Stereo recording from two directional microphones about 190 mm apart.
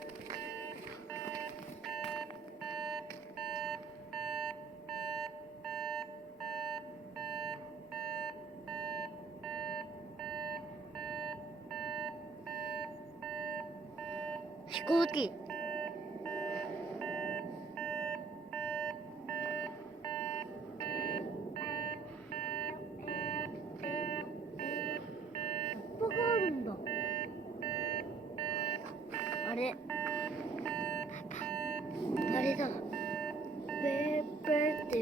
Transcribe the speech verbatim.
飛行機。葉っぱがあるんだ。あれあれだ。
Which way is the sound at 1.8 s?
Centre (ahead or behind).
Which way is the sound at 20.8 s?
50° left (ahead or behind).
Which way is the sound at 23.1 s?
50° left (ahead or behind).